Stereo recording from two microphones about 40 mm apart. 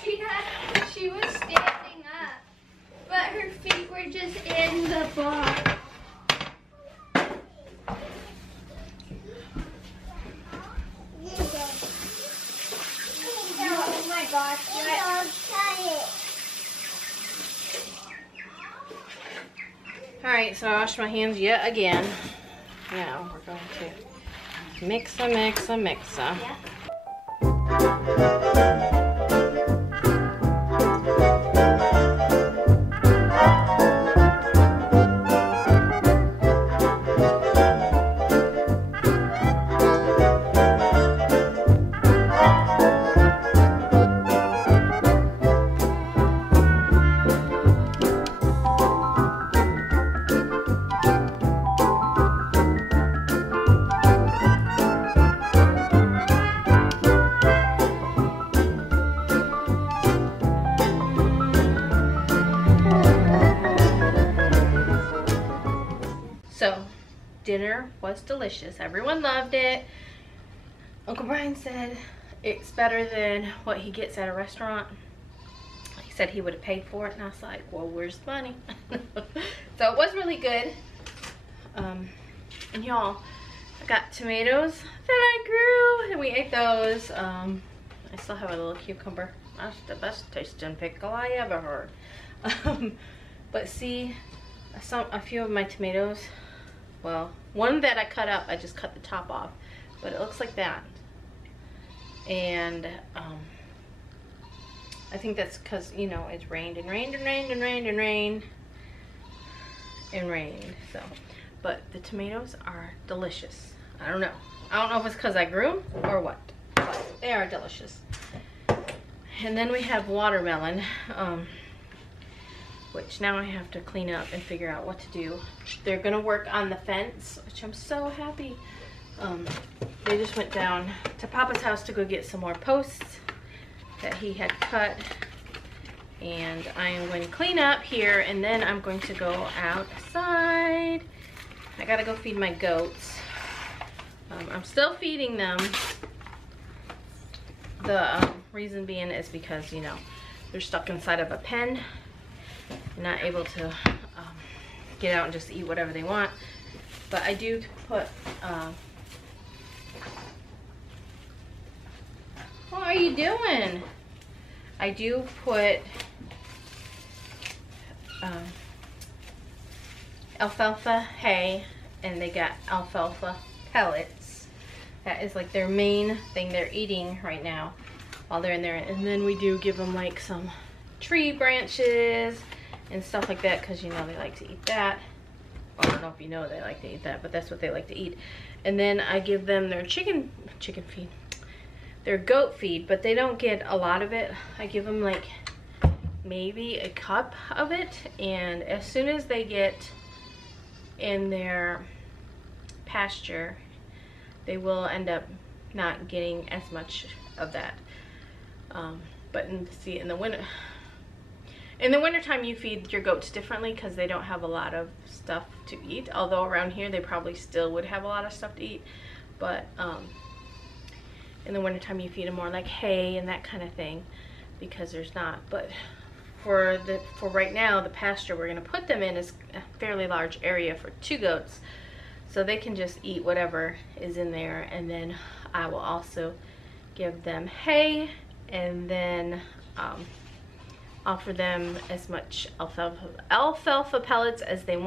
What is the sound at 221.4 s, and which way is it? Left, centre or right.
A woman's voice, centre.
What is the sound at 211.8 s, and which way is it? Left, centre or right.
A woman's voice, centre.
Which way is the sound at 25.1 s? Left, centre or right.
Centre.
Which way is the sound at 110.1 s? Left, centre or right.
Centre.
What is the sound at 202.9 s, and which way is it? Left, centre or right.
A woman's voice, centre.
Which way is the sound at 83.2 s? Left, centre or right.
Centre.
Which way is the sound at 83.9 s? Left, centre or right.
Centre.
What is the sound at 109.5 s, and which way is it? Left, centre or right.
Sheep, centre.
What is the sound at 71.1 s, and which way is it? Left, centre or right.
A woman's voice, centre.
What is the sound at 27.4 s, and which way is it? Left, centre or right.
Music, centre.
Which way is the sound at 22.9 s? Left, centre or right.
Centre.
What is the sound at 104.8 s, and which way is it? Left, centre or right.
A woman's voice, centre.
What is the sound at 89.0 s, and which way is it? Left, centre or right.
A woman's voice, centre.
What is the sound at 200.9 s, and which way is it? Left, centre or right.
A woman's voice, centre.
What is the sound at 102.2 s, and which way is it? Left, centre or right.
Speech, centre.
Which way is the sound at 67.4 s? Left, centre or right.
Centre.